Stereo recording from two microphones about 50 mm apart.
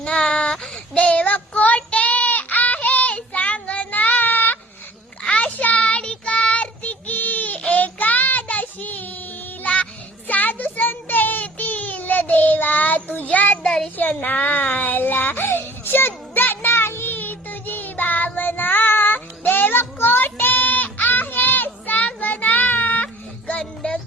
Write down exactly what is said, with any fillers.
देव कोठे आहे सांगना, आषाढी कार्तिकी एकादशीला साधू संत येतील देवा तुझ्या दर्शनाला, शुद्ध नाही तुझी भावना, देव कोठे आहे सांगना, गंध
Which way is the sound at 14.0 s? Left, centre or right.
Left.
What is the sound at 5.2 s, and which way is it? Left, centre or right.
Child singing, left.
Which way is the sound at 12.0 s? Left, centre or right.
Left.